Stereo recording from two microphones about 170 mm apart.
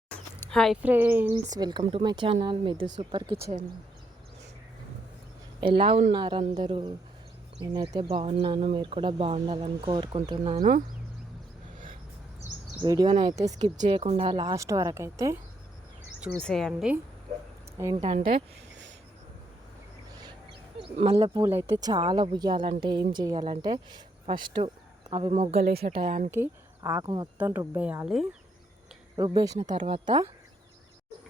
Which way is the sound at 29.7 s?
30° right (ahead or behind).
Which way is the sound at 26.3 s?
15° right (ahead or behind).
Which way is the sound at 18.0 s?
35° right (ahead or behind).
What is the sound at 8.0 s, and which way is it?
Speech, 35° right (ahead or behind).